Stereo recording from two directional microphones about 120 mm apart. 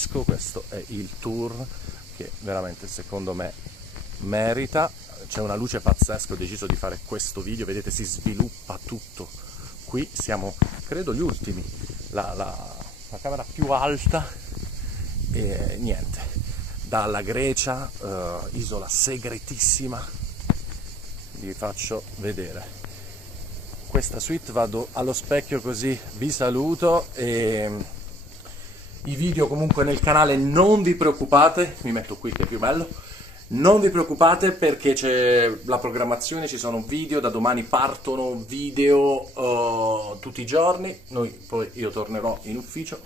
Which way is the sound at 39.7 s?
60° right (ahead or behind).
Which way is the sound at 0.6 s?
20° right (ahead or behind).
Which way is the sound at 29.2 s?
25° right (ahead or behind).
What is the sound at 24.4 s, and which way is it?
Speech, 20° right (ahead or behind).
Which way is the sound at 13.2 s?
25° right (ahead or behind).